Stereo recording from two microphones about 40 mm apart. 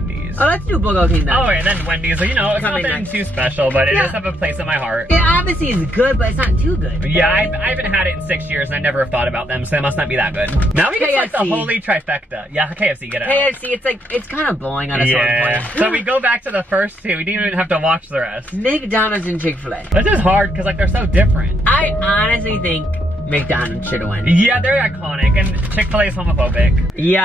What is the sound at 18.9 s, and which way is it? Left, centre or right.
Speech, left.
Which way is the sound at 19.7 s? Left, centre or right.
Right.